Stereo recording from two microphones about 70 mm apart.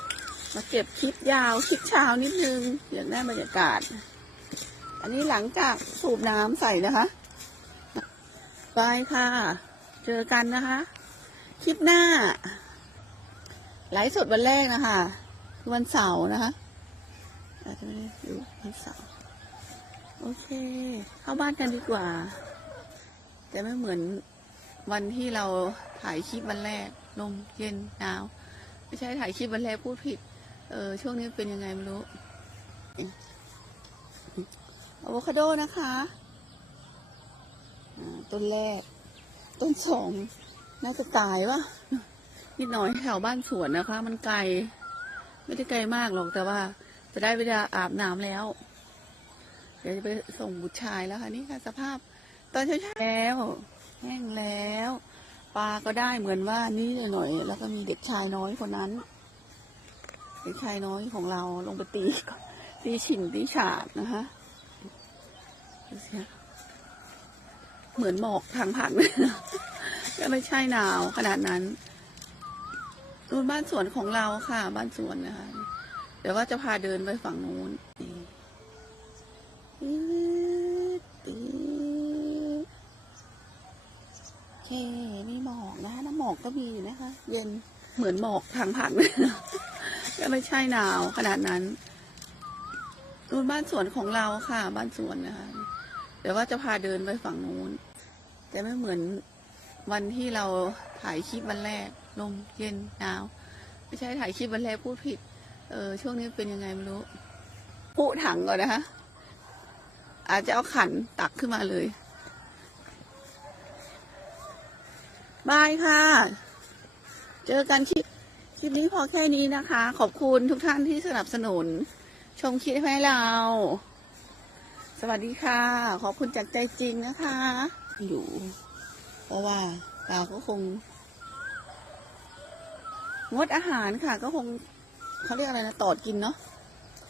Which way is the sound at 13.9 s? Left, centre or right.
Right.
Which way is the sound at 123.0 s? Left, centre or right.
Right.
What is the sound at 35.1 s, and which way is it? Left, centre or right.
Speech, right.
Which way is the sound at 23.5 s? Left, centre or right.
Right.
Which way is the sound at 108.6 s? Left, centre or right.
Centre.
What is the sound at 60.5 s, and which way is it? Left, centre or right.
Speech, right.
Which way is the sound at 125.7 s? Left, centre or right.
Right.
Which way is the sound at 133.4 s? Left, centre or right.
Right.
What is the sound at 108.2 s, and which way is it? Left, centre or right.
A woman's voice, right.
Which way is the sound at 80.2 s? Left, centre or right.
Right.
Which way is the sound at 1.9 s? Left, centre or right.
Right.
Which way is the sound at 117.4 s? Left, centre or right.
Right.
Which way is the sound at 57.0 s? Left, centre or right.
Right.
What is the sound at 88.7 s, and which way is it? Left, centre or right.
Speech, right.